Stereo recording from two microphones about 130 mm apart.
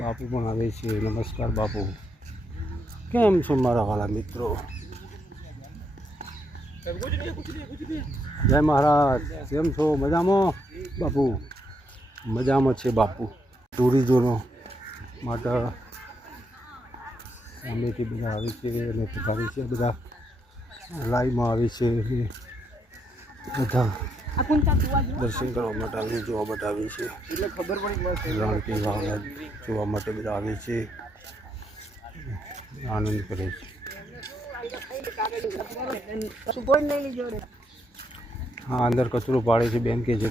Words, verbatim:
બાપુ પણ આવે છે. નમસ્કાર બાપુ, કેમ છો મારા વાલા મિત્રો? જય મહારાજ, કેમ છો? મજામાં બાપુ? મજામાં છે બાપુ. ટુરિઝમનો માટે સામેથી બધા આવે છે અને પધારે છે, બધા લાઈવમાં આવે છે, બધા દર્શન કરવા માટે આવે, જોવા માટે આવે છે. એટલે ખબર પડી રાણકી વાવ જોવા માટે બધા આવે છે, આનંદ કરે છે. હા, અંદર કચરો પાડે છે બેન કે છે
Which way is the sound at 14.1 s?
15° left (ahead or behind).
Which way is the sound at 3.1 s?
15° left (ahead or behind).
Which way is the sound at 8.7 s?
30° left (ahead or behind).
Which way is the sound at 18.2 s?
60° left (ahead or behind).